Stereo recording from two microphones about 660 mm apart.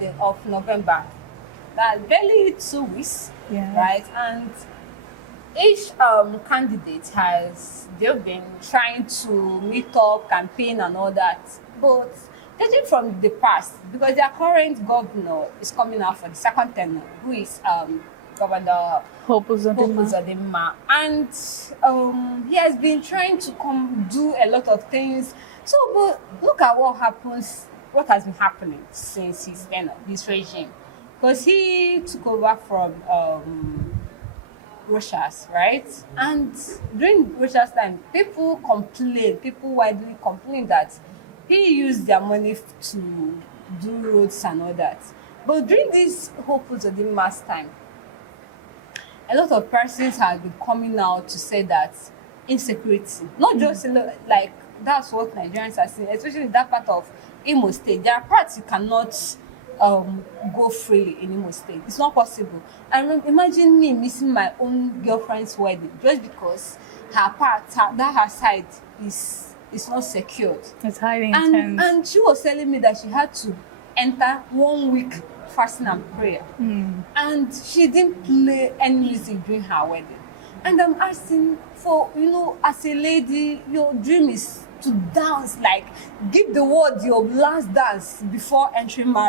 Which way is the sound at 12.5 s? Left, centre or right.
Left.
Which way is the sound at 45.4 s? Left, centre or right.
Left.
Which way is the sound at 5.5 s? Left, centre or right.
Left.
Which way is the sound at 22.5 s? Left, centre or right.
Left.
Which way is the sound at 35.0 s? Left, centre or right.
Left.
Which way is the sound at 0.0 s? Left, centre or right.
Left.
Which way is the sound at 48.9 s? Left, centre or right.
Left.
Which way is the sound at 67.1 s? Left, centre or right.
Left.